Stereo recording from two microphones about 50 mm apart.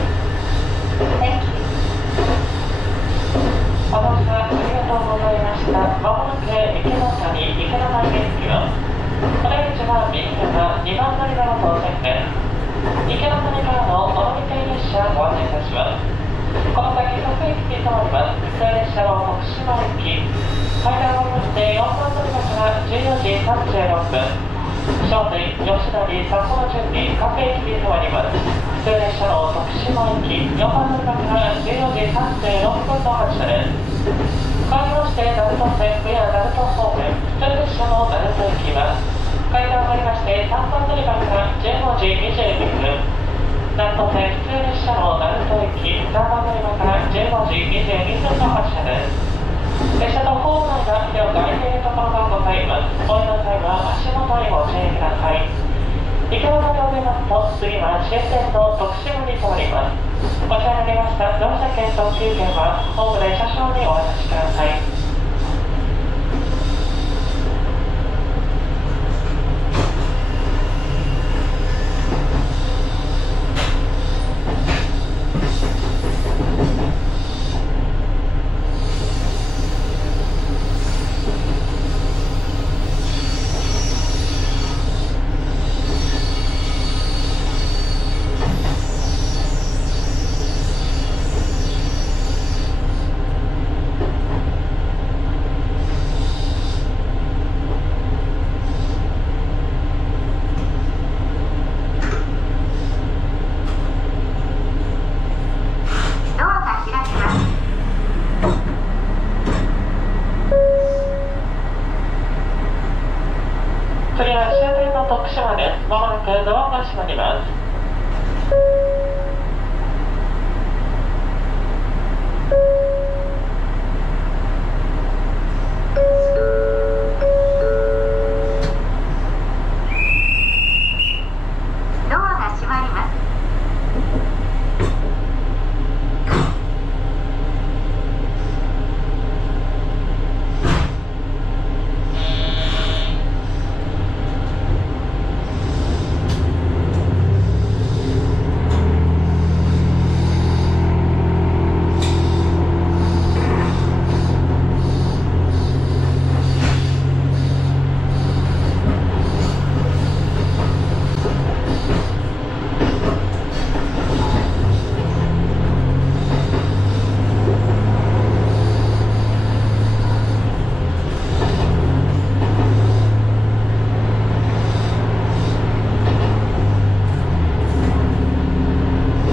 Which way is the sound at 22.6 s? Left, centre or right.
Centre.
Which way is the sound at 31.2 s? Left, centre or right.
Centre.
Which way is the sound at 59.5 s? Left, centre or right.
Centre.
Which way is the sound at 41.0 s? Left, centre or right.
Centre.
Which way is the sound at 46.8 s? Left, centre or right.
Centre.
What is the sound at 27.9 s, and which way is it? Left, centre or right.
Speech, centre.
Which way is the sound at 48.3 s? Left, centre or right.
Centre.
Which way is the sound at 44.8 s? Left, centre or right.
Centre.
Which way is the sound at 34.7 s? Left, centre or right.
Centre.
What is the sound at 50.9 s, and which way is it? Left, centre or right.
Speech, centre.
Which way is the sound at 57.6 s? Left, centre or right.
Centre.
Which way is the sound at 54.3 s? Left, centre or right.
Centre.